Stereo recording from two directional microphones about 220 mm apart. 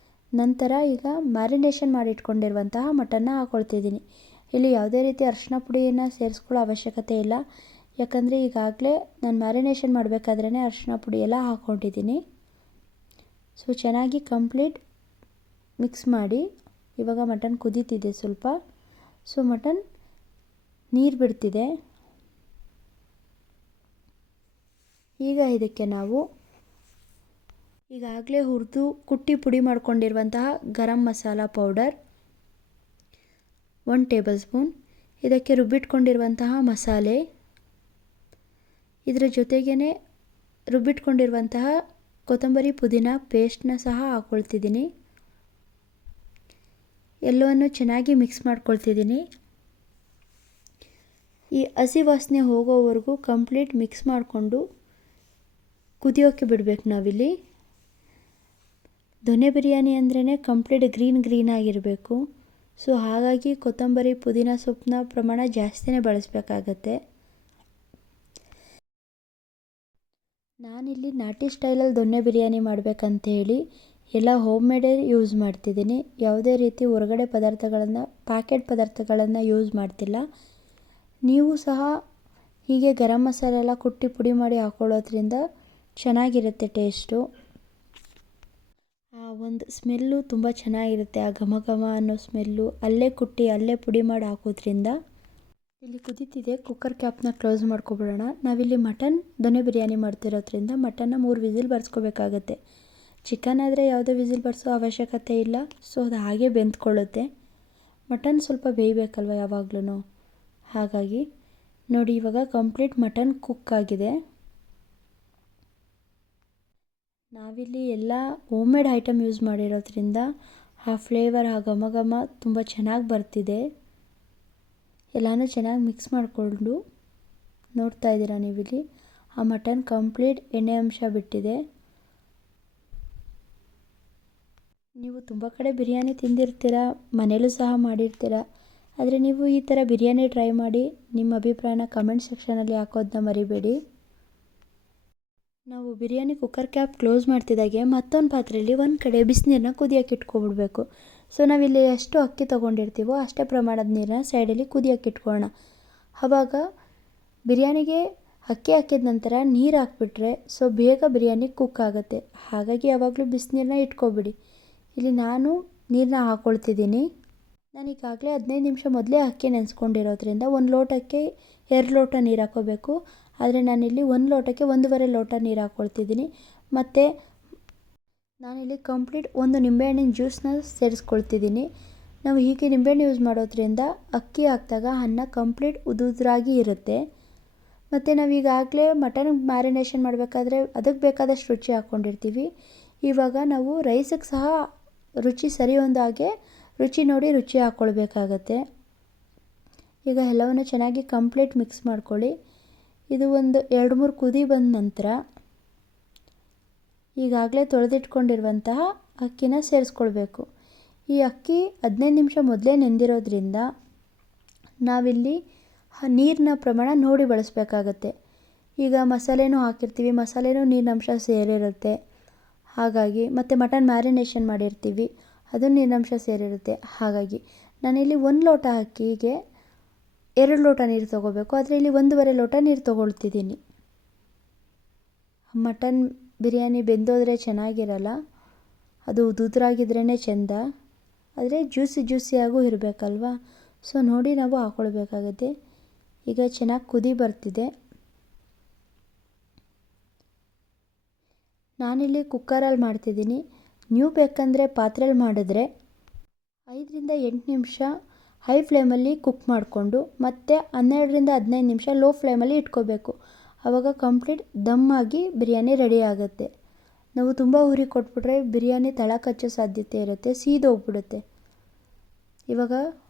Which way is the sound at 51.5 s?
30° left (ahead or behind).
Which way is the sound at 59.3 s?
30° left (ahead or behind).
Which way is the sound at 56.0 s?
35° left (ahead or behind).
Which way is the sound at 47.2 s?
40° left (ahead or behind).